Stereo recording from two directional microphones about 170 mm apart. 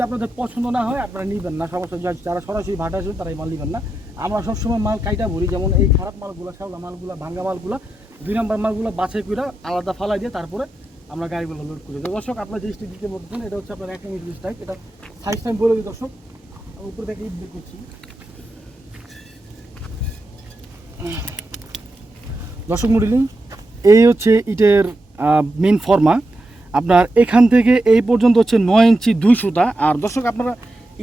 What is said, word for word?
আপনাদের পছন্দ না হয় আপনারা নেবেন না, সমস্যা যারা সরাসরি ভাটা আসবেন তারাই মাল নেবেন না। আমরা সবসময় মাল কাইটা ভরি, যেমন এই খারাপ মালগুলো, শাওলা মালগুলো, ভাঙ্গা মালগুলো, দুই নম্বর মালগুলো বাছাই করে আলাদা ফালাই দিয়ে তারপরে আমরা গাড়িগুলো লোড করি। দর্শক আপনারা যে স্টিক দিতে বলতেছেন এটা হচ্ছে আপনার এক ইঞ্চি স্টাইক, এটা সাইজটা আমি বলে দিই দর্শক, উপর থেকে ইট বের করছি। দর্শক মডেলিং এই হচ্ছে ইটের মেন ফর্মা, আপনার এখান থেকে এই পর্যন্ত হচ্ছে নয় ইঞ্চি দুই সুতা। আর দর্শক আপনারা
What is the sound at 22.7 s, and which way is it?
Speech, 15° right (ahead or behind).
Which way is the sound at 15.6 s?
15° right (ahead or behind).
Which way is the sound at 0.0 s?
10° right (ahead or behind).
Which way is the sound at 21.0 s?
15° right (ahead or behind).